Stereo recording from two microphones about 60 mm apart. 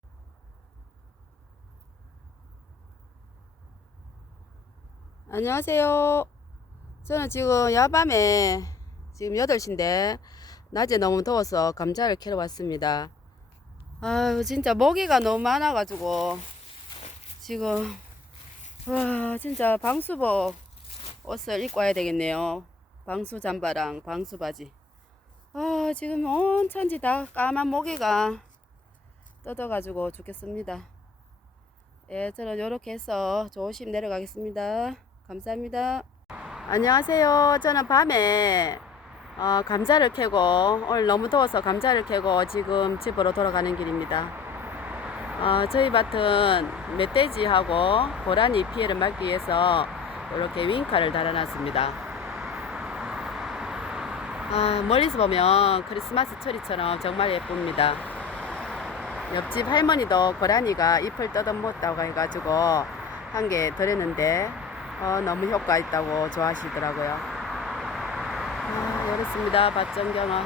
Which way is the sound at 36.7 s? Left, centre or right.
Left.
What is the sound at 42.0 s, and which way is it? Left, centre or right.
Speech, centre.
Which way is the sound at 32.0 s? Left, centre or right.
Left.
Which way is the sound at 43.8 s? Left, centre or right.
Right.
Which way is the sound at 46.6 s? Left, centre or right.
Centre.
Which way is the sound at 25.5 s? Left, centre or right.
Centre.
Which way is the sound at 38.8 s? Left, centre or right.
Centre.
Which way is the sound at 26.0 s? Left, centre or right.
Left.